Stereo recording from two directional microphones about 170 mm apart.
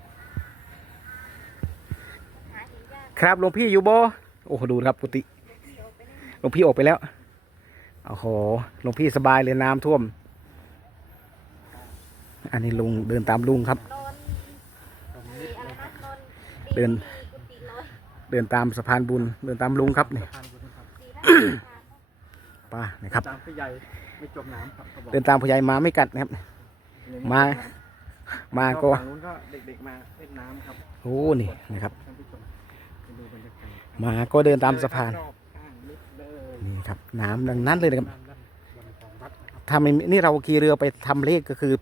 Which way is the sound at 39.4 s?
20° left (ahead or behind).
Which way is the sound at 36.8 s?
20° left (ahead or behind).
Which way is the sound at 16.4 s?
20° left (ahead or behind).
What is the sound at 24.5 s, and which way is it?
A man's voice, 20° left (ahead or behind).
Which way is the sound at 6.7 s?
5° left (ahead or behind).